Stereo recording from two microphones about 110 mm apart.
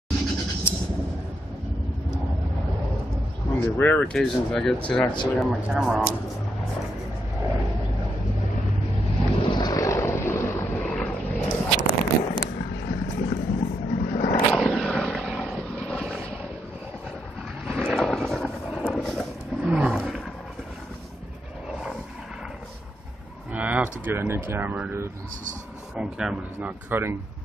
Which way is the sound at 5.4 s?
5° right (ahead or behind).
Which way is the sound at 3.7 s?
15° left (ahead or behind).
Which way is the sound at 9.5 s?
40° left (ahead or behind).